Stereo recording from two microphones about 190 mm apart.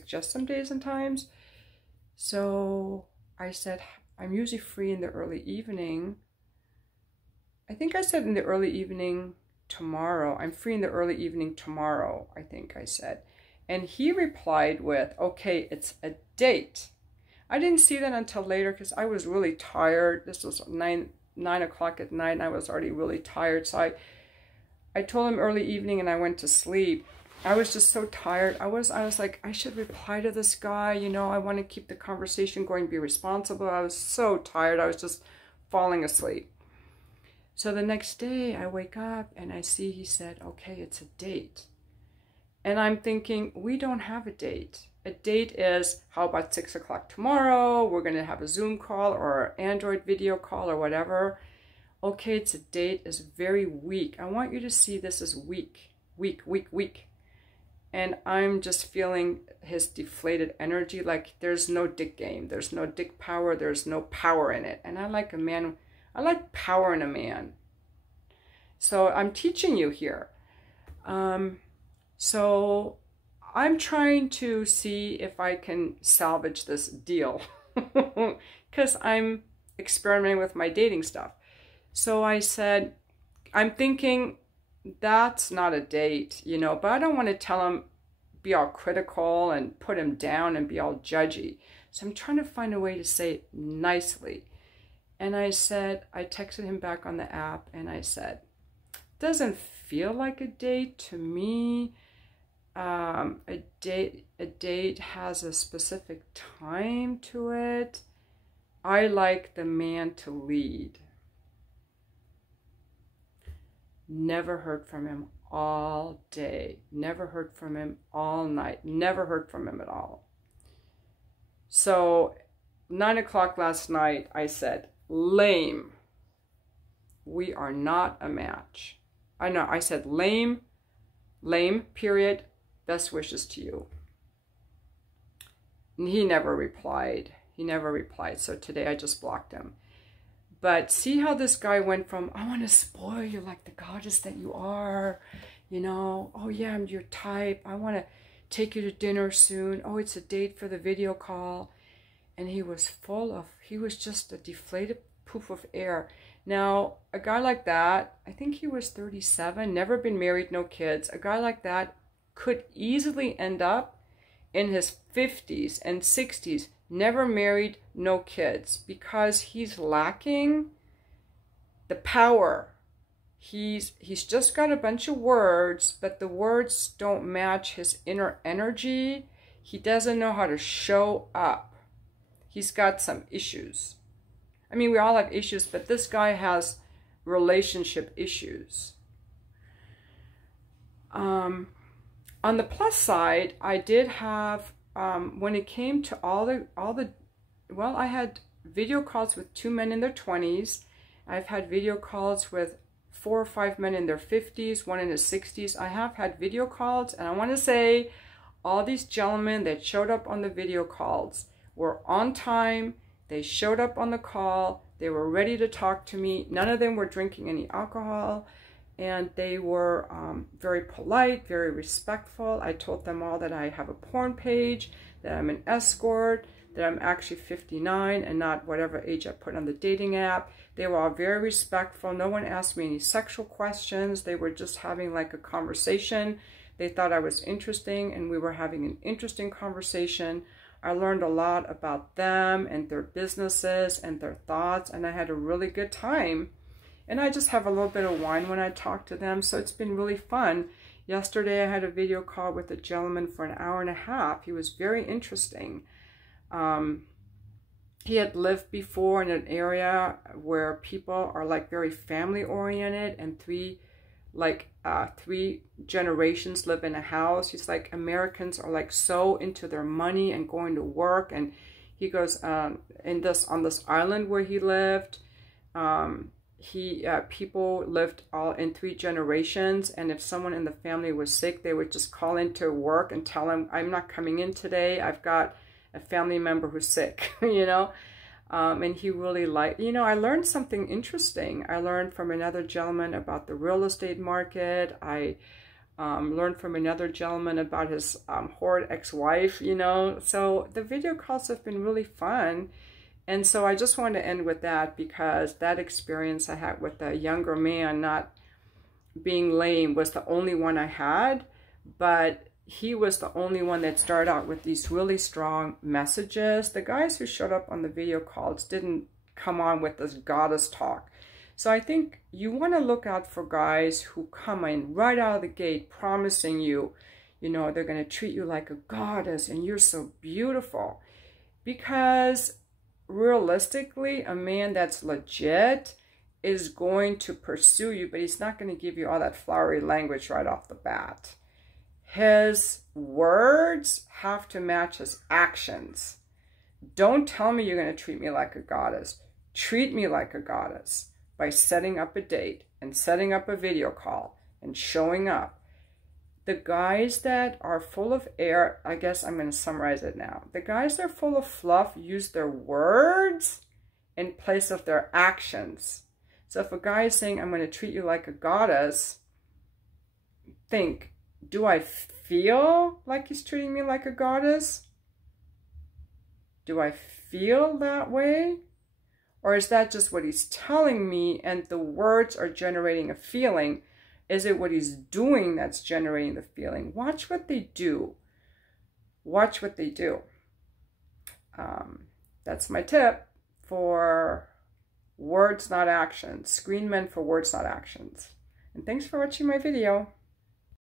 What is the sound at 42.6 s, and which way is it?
Speech, 5° right (ahead or behind).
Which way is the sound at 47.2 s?
5° right (ahead or behind).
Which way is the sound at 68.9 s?
5° right (ahead or behind).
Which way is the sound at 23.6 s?
5° right (ahead or behind).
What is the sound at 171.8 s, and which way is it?
Speech, centre (ahead or behind).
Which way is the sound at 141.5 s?
5° right (ahead or behind).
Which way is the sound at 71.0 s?
5° right (ahead or behind).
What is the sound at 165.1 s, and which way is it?
Speech, 5° right (ahead or behind).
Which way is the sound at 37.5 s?
5° right (ahead or behind).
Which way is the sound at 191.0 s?
5° right (ahead or behind).